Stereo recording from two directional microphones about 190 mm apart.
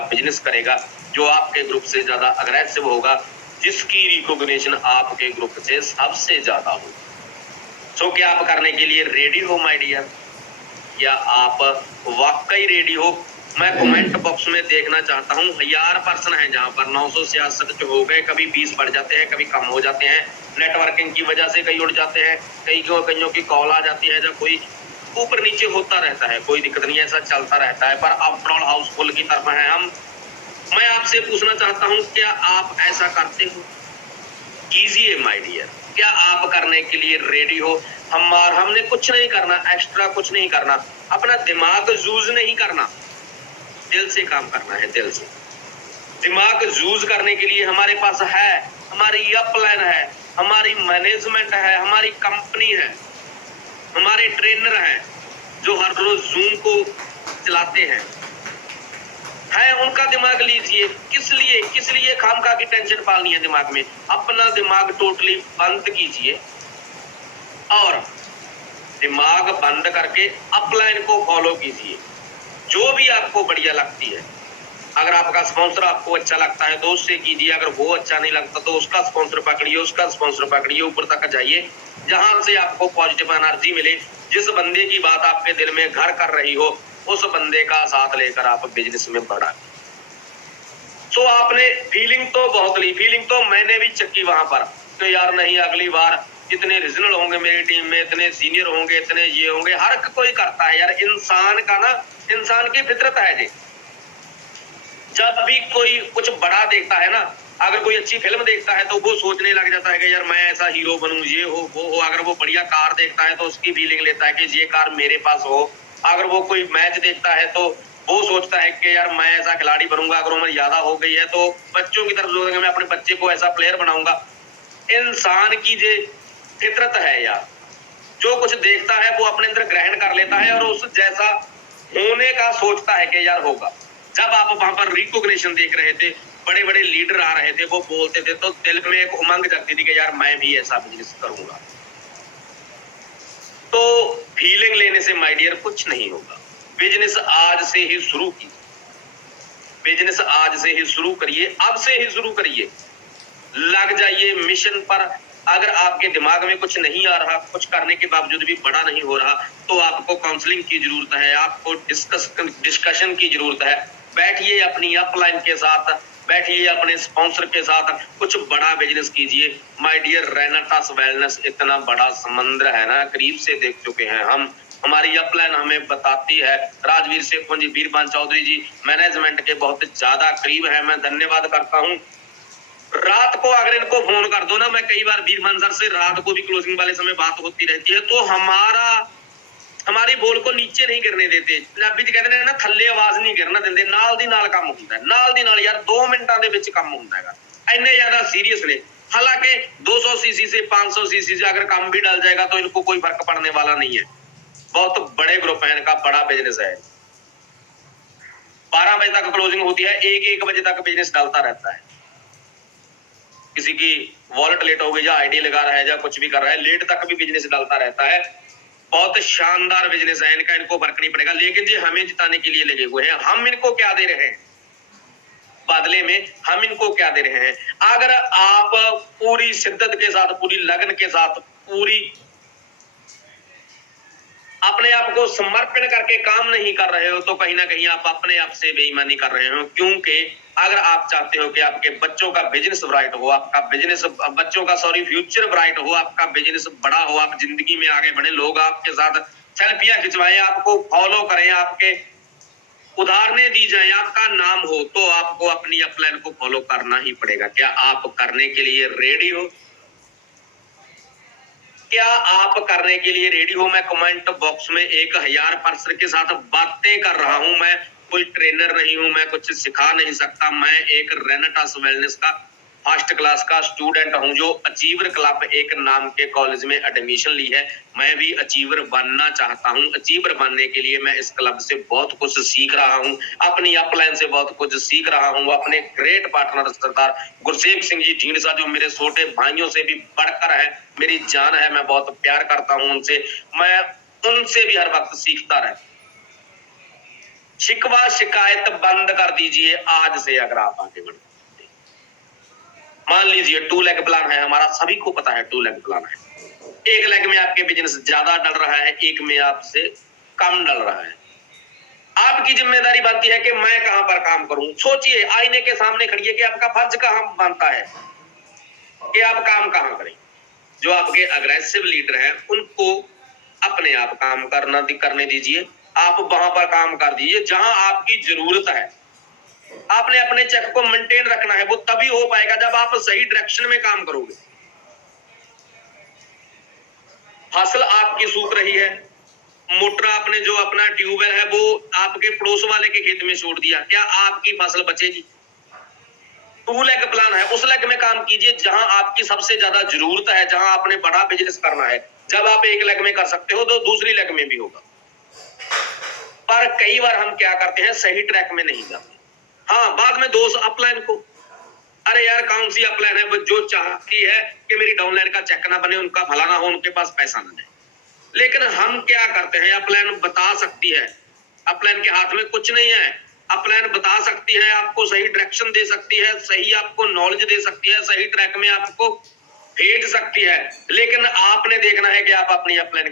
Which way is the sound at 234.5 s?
45° left (ahead or behind).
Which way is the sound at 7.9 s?
45° left (ahead or behind).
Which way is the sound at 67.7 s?
45° left (ahead or behind).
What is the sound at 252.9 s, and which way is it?
Speech, 45° left (ahead or behind).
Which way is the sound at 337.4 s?
45° left (ahead or behind).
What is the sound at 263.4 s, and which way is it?
Speech, 45° left (ahead or behind).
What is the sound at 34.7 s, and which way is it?
A man's voice, 45° left (ahead or behind).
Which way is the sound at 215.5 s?
45° left (ahead or behind).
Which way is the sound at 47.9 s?
45° left (ahead or behind).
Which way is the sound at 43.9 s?
50° left (ahead or behind).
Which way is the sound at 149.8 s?
45° left (ahead or behind).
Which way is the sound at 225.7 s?
45° left (ahead or behind).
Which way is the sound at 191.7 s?
45° left (ahead or behind).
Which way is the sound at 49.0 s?
45° left (ahead or behind).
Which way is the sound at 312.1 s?
45° left (ahead or behind).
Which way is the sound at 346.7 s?
45° left (ahead or behind).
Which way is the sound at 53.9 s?
45° left (ahead or behind).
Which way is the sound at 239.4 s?
45° left (ahead or behind).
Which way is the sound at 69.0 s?
45° left (ahead or behind).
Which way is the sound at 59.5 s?
45° left (ahead or behind).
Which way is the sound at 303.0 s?
45° left (ahead or behind).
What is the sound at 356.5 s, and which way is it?
A man's voice, 45° left (ahead or behind).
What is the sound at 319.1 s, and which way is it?
A man's voice, 45° left (ahead or behind).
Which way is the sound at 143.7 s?
45° left (ahead or behind).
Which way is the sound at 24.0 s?
45° left (ahead or behind).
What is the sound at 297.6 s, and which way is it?
A man's voice, 50° left (ahead or behind).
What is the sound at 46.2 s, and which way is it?
A man's voice, 45° left (ahead or behind).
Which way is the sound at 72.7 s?
45° left (ahead or behind).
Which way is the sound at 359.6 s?
45° left (ahead or behind).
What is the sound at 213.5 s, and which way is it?
A man's voice, 45° left (ahead or behind).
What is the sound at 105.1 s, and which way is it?
A man's voice, 45° left (ahead or behind).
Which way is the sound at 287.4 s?
45° left (ahead or behind).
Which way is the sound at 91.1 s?
45° left (ahead or behind).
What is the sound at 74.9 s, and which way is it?
A man's voice, 45° left (ahead or behind).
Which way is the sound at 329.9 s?
45° left (ahead or behind).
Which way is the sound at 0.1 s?
45° left (ahead or behind).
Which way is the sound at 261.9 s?
45° left (ahead or behind).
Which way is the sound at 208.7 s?
45° left (ahead or behind).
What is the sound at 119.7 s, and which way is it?
A man's voice, 45° left (ahead or behind).